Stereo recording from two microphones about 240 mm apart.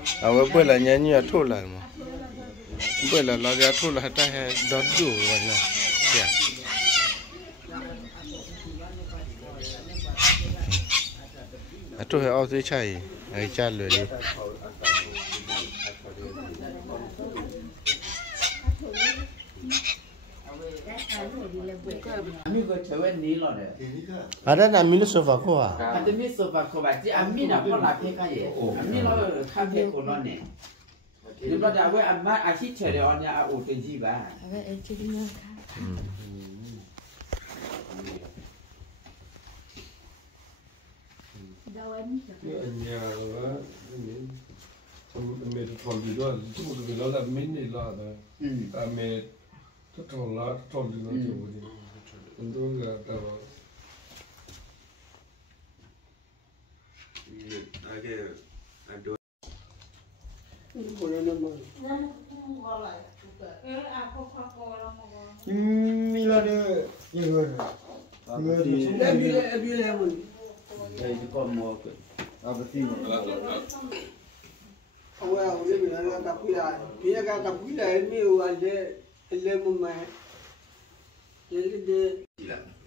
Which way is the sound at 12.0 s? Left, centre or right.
Centre.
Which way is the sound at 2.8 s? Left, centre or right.
Centre.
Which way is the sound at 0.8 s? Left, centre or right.
Centre.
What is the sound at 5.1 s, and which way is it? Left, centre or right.
Speech, centre.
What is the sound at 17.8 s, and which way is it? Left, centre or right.
Fowl, right.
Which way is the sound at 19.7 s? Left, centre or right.
Right.